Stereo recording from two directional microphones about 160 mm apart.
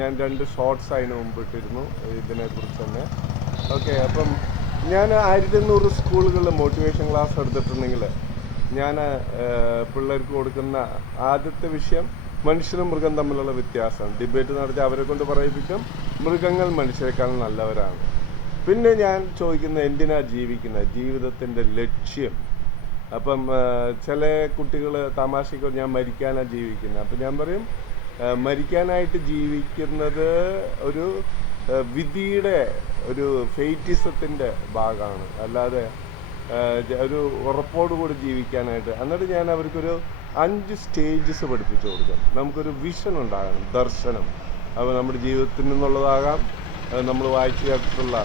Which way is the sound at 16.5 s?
5° right (ahead or behind).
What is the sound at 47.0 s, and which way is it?
Speech, 30° right (ahead or behind).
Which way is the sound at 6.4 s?
15° right (ahead or behind).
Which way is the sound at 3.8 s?
10° right (ahead or behind).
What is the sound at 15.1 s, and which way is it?
Speech, 25° right (ahead or behind).